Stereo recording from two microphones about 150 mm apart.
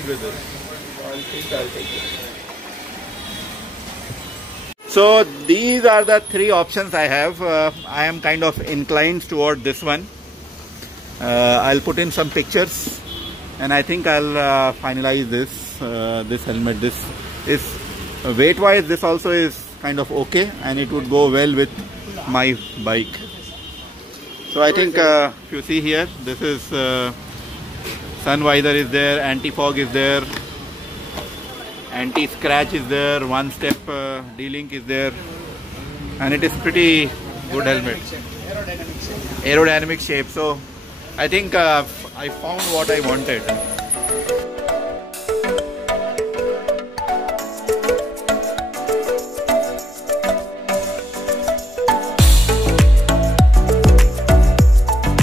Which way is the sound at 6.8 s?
15° right (ahead or behind).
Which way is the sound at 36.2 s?
10° right (ahead or behind).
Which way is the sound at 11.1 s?
20° right (ahead or behind).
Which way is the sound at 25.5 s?
5° right (ahead or behind).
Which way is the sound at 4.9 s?
35° right (ahead or behind).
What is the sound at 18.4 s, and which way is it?
Speech, 20° right (ahead or behind).